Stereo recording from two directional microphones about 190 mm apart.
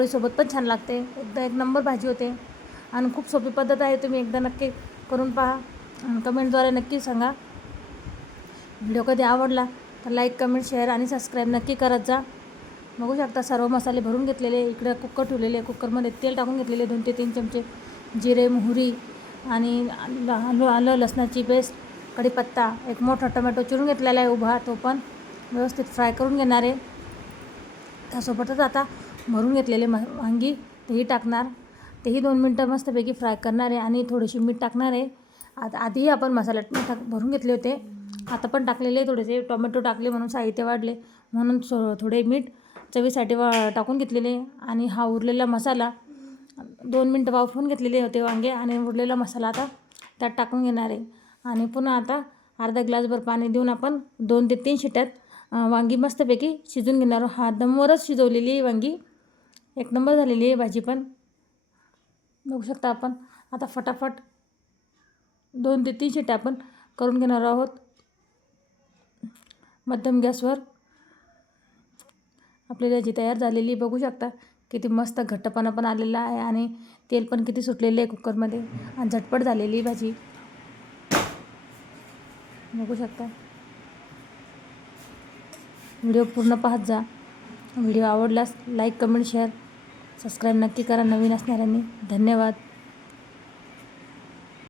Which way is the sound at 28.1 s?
15° left (ahead or behind).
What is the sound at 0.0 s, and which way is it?
A woman's voice, 20° left (ahead or behind).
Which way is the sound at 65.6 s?
25° left (ahead or behind).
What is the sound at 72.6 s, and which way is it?
A woman's voice, 25° left (ahead or behind).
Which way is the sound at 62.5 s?
25° left (ahead or behind).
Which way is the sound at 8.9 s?
20° left (ahead or behind).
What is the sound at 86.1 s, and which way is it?
A woman's voice, 25° left (ahead or behind).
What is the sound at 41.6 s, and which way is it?
A woman's voice, 30° left (ahead or behind).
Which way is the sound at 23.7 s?
20° left (ahead or behind).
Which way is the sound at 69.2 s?
25° left (ahead or behind).